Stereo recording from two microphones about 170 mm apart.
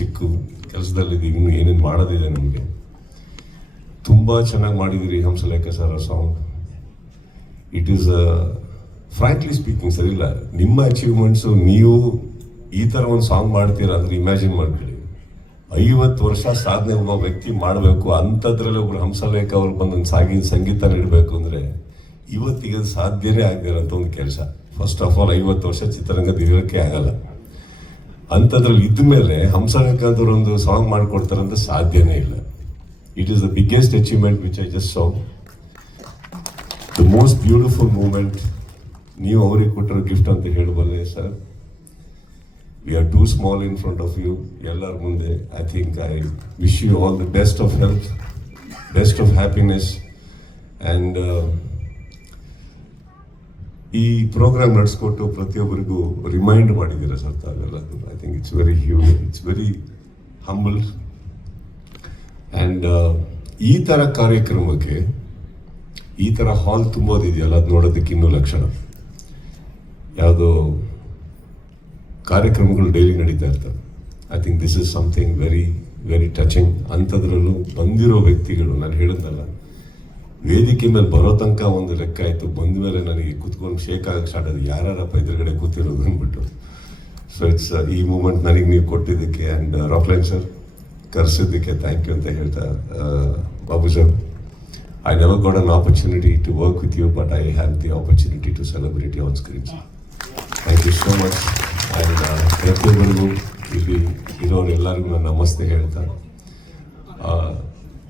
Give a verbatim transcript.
ಚಿಕ್ಕ ಕೆಲಸದಲ್ಲಿ ಇನ್ನು ಏನೇನು ಮಾಡೋದಿದೆ ನಮಗೆ. ತುಂಬ ಚೆನ್ನಾಗಿ ಮಾಡಿದ್ದೀರಿ Hamsalekha sir song. It is frankly speaking sir, ಇಲ್ಲ ನಿಮ್ಮ ಅಚೀವ್ಮೆಂಟ್ಸು ನೀವು ಈ ಥರ ಒಂದು ಸಾಂಗ್ ಮಾಡ್ತೀರಾ ಅಂದರೆ ಇಮ್ಯಾಜಿನ್ ಮಾಡ್ಕೊಳ್ಳಿ. ಐವತ್ತು ವರ್ಷ ಸಾಧನೆ ಒಬ್ಬ ವ್ಯಕ್ತಿ ಮಾಡಬೇಕು, ಅಂಥದ್ರಲ್ಲಿ ಒಬ್ರು ಹಂಸಲೇಖ ಅವ್ರು ಬಂದೊಂದು ಸಾಗಿ ಸಂಗೀತ ನೀಡಬೇಕು ಅಂದರೆ ಇವತ್ತಿಗೆ ಅದು ಸಾಧ್ಯನೇ ಆಗದಿರೋಂಥ ಒಂದು ಕೆಲಸ. ಫಸ್ಟ್ ಆಫ್ ಆಲ್ ಐವತ್ತು ವರ್ಷ ಚಿತ್ರರಂಗದ ಇರೋಕ್ಕೆ ಆಗಲ್ಲ. ಅಂಥದ್ರಲ್ಲಿ ಇದ್ದ ಮೇಲೆ ಹಂಸಲೇಖ ಅಂತವ್ರು ಒಂದು ಸಾಂಗ್ ಮಾಡಿಕೊಡ್ತಾರಂತ ಸಾಧ್ಯನೇ ಇಲ್ಲ. It is the biggest achievement which I just saw, the most beautiful moment. ನೀವು ಅವ್ರಿಗೆ ಕೊಟ್ಟಿರೋ ಗಿಫ್ಟ್ ಅಂತ ಹೇಳಬಲ್ಲೆ sir. We are too small in front of you. Yellar munde, I think I wish you all the best of health, best of happiness, and ee program nadskottu pratiyobarigu remind madidira sir tavella. I think it's very huge, it's very humble, and ee tara ಕಾರ್ಯಕ್ರಮಕ್ಕೆ ಈ ತರ ಹಾಲ್ ತುಂಬೋದಿದೆಯಲ್ಲ ಅದು ನೋಡೋದಕ್ಕೆ ಇನ್ನೂ ಲಕ್ಷಣ. ಯಾವುದೋ ಕಾರ್ಯಕ್ರಮಗಳು daily ನಡೀತಾ ಇರ್ತವೆ. I think this is something very very touching. ಅಂಥದ್ರಲ್ಲೂ ಬಂದಿರೋ ವ್ಯಕ್ತಿಗಳು, ನಾನು ಹೇಳಿದ್ನಲ್ಲ ವೇದಿಕೆ ಮೇಲೆ ಬರೋ ತನಕ ಒಂದು ಲೆಕ್ಕ ಆಯಿತು, ಬಂದ ಮೇಲೆ ನನಗೆ ಕೂತ್ಕೊಂಡು ಶೇಕ್ ಆಗಕ್ಕೆ ಸ್ಟಾರ್ಟ್ ಆಗಿದೆ, ಯಾರಪ್ಪ ಎದುರುಗಡೆ ಕೂತಿರೋದು ಅಂದ್ಬಿಟ್ಟು. ಸೊ ಇಟ್ಸ್ ಈ ಮೂಮೆಂಟ್ ನನಗೆ ನೀವು ಕೊಟ್ಟಿದ್ದಕ್ಕೆ and Rockline sir ಕರೆಸಿದ್ದಕ್ಕೆ thank you ಅಂತ ಹೇಳ್ತಾ, Babu sir, I never got an opportunity to work with you, but I have the opportunity to celebrate you on screen. Thank you so much. And ಪ್ರತಿಯೊಬ್ಬರಿಗೂ ಇಲ್ಲಿ ಇರೋರು ಎಲ್ಲರಿಗೂ ನಾನು ನಮಸ್ತೆ ಹೇಳ್ತಾ,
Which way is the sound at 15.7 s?
30° left (ahead or behind).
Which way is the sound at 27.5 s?
30° left (ahead or behind).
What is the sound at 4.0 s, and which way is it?
A man's voice, 30° left (ahead or behind).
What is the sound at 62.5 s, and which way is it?
A man's voice, 30° left (ahead or behind).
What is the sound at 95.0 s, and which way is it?
A man's voice, 30° left (ahead or behind).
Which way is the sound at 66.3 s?
30° left (ahead or behind).